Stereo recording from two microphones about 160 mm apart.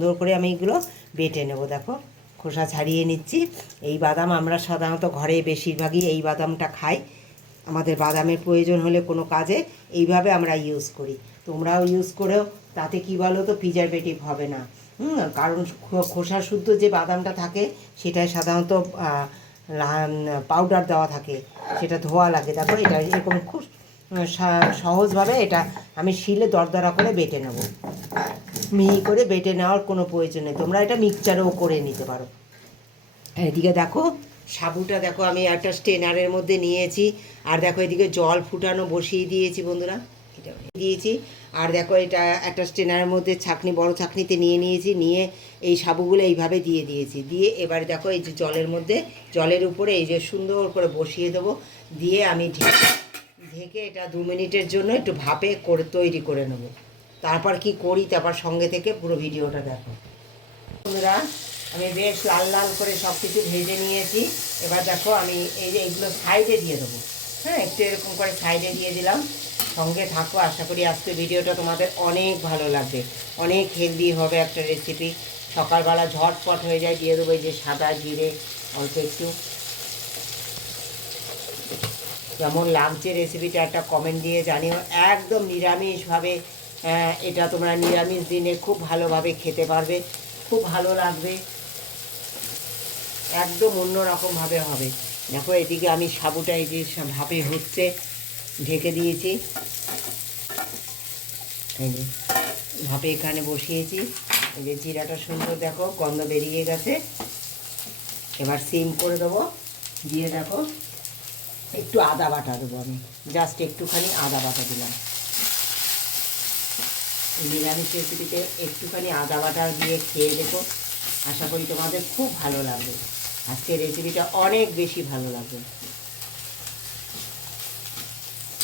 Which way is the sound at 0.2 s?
40° left (ahead or behind).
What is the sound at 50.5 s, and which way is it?
Speech, 55° left (ahead or behind).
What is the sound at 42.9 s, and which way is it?
Speech, 75° left (ahead or behind).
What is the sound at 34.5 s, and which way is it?
Speech, 70° left (ahead or behind).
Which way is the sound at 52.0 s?
90° left.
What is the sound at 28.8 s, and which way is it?
Speech, 40° left (ahead or behind).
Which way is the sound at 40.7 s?
70° left (ahead or behind).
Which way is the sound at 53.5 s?
75° left (ahead or behind).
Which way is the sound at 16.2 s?
45° left (ahead or behind).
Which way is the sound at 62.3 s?
90° left.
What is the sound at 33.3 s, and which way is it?
Speech, 40° left (ahead or behind).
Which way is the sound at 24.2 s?
40° left (ahead or behind).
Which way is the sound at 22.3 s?
20° left (ahead or behind).